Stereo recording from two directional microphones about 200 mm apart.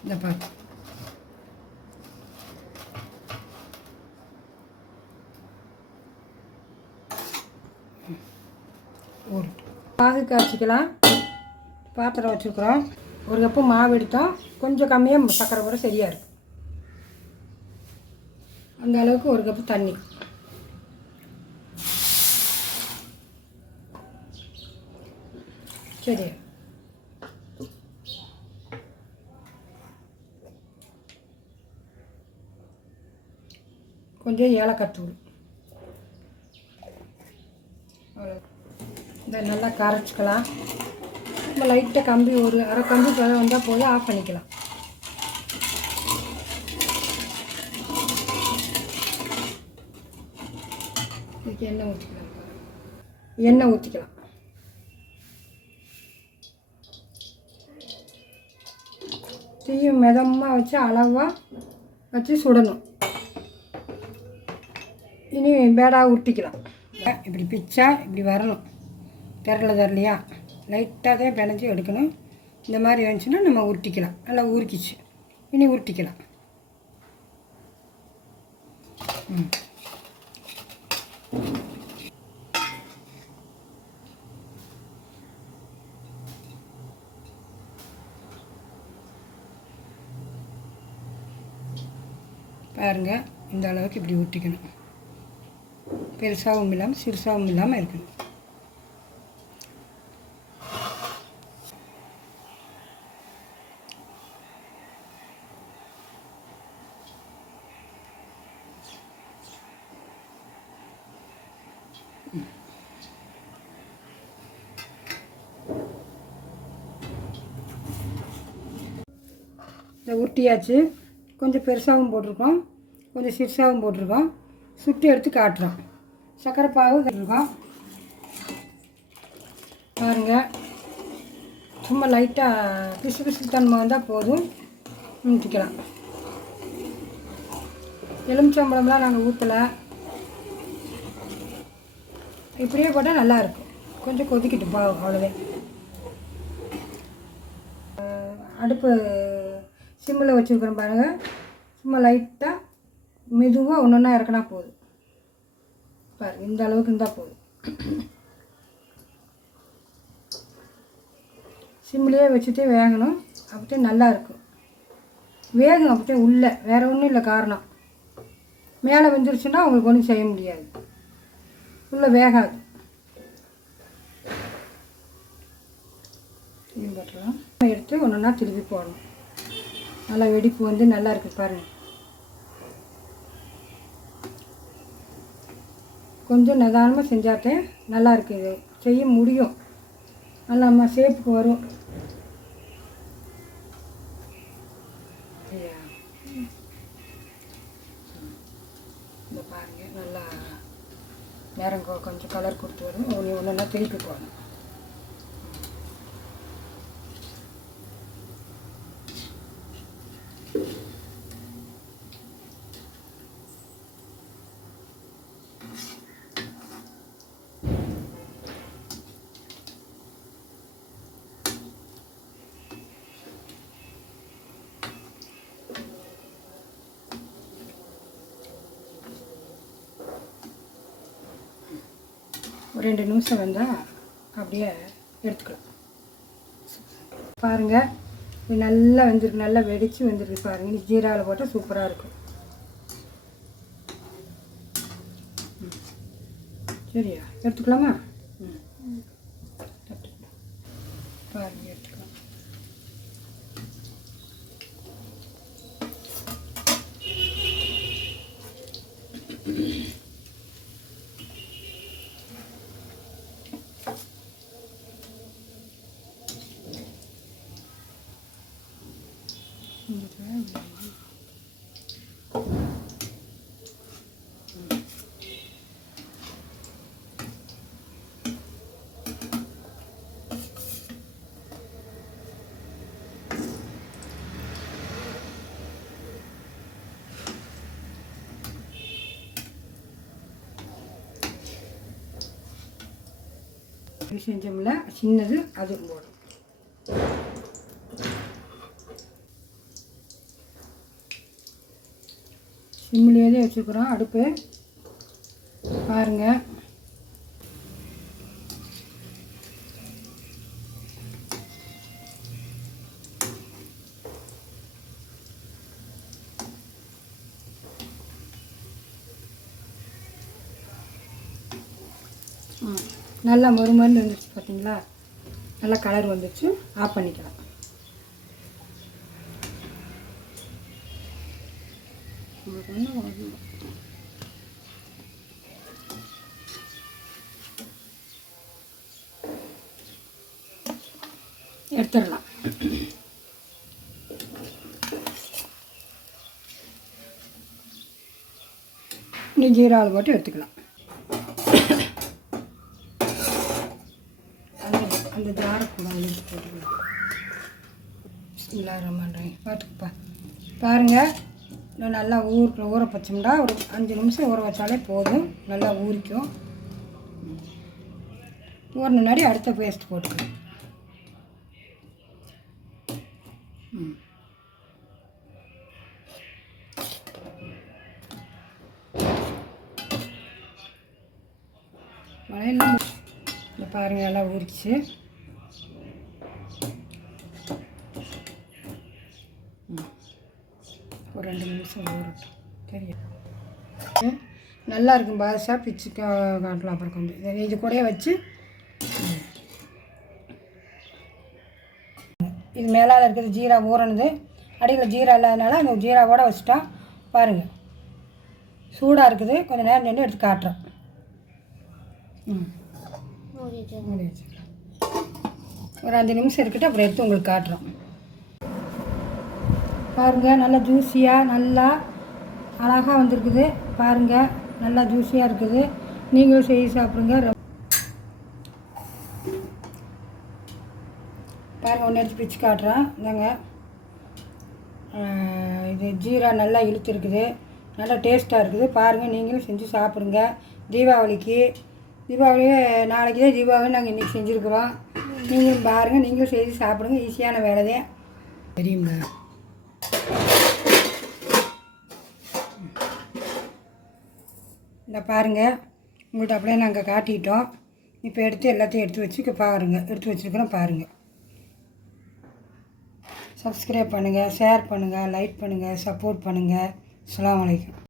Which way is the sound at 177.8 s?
25° left (ahead or behind).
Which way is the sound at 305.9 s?
25° left (ahead or behind).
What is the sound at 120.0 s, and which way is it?
Speech, 5° left (ahead or behind).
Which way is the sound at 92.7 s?
50° left (ahead or behind).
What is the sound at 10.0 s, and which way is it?
A woman's voice, 20° left (ahead or behind).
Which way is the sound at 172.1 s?
20° left (ahead or behind).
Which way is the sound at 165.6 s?
20° left (ahead or behind).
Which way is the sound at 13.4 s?
25° left (ahead or behind).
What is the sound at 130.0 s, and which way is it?
Speech, 30° left (ahead or behind).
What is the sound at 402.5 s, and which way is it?
A woman's voice, 30° right (ahead or behind).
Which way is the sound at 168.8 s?
20° left (ahead or behind).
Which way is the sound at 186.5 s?
20° left (ahead or behind).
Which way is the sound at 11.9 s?
20° left (ahead or behind).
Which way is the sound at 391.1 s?
40° right (ahead or behind).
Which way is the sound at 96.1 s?
50° left (ahead or behind).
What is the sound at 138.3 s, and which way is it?
A woman's voice, 30° left (ahead or behind).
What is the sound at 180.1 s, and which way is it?
Speech, 25° left (ahead or behind).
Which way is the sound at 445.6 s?
35° left (ahead or behind).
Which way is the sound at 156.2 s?
20° left (ahead or behind).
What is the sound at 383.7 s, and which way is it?
Speech, 40° right (ahead or behind).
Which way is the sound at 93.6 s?
50° left (ahead or behind).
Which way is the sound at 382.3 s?
45° right (ahead or behind).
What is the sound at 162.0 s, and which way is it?
Speech, 25° left (ahead or behind).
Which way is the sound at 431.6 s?
40° left (ahead or behind).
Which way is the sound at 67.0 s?
55° left (ahead or behind).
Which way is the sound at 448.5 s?
55° left (ahead or behind).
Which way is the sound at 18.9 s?
35° left (ahead or behind).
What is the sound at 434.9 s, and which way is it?
A woman's voice, 30° left (ahead or behind).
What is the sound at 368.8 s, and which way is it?
Speech, 35° right (ahead or behind).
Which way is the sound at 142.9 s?
35° left (ahead or behind).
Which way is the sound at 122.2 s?
35° left (ahead or behind).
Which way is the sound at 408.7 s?
30° right (ahead or behind).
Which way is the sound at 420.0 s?
25° left (ahead or behind).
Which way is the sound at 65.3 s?
20° left (ahead or behind).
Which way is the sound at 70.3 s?
55° left (ahead or behind).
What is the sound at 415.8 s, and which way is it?
A woman's voice, 45° right (ahead or behind).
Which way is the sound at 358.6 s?
30° right (ahead or behind).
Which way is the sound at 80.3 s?
55° left (ahead or behind).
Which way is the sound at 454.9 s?
50° left (ahead or behind).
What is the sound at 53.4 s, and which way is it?
Speech, 20° left (ahead or behind).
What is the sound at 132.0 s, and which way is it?
Speech, 30° left (ahead or behind).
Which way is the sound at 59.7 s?
15° left (ahead or behind).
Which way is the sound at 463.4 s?
45° left (ahead or behind).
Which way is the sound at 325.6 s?
35° right (ahead or behind).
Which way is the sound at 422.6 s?
35° left (ahead or behind).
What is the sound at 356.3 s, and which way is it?
Whistling, 10° right (ahead or behind).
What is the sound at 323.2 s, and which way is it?
Speech, 25° right (ahead or behind).